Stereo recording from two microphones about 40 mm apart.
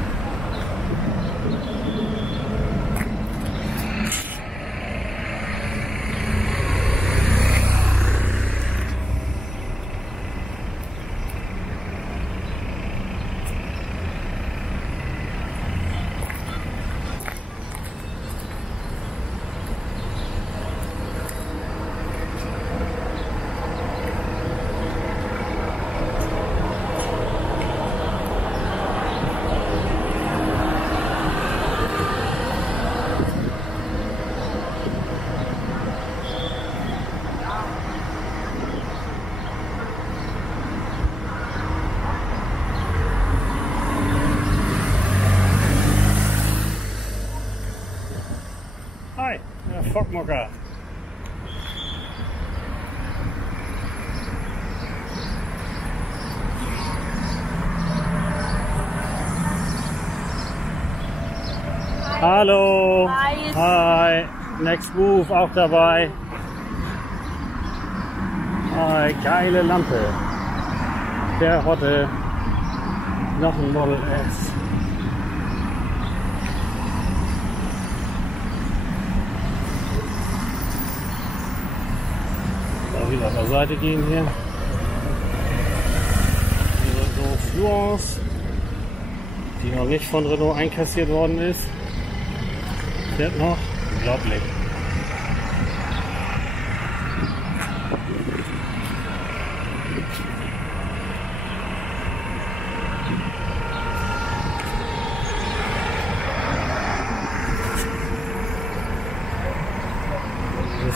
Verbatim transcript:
Hi, uh, Fokmoka. Hallo. Hi. Hi. Next Move auch dabei. Hi, geile Lampe. Der Hotte. Noch ein Model S. Wieder auf der Seite gehen hier. Hier so Fluence, die noch nicht von Renault einkassiert worden ist. Fährt noch. Unglaublich.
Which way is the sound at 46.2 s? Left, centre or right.
Right.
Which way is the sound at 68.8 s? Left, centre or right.
Left.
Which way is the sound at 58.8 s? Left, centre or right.
Centre.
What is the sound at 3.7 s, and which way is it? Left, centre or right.
Vehicle, centre.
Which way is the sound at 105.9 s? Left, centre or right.
Centre.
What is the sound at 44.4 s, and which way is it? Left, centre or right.
Vehicle, centre.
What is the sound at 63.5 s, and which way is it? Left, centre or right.
Mantra, left.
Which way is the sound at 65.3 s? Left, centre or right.
Left.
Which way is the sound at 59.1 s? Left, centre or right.
Centre.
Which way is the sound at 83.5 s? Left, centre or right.
Left.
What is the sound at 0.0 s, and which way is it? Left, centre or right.
Vehicle, centre.